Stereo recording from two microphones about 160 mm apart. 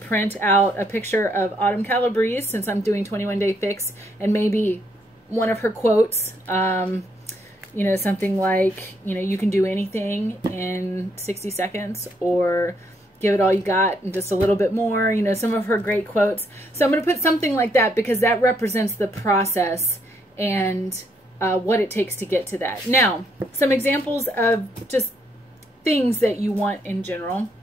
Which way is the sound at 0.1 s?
10° left (ahead or behind).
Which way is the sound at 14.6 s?
15° left (ahead or behind).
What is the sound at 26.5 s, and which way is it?
A woman's voice, 10° left (ahead or behind).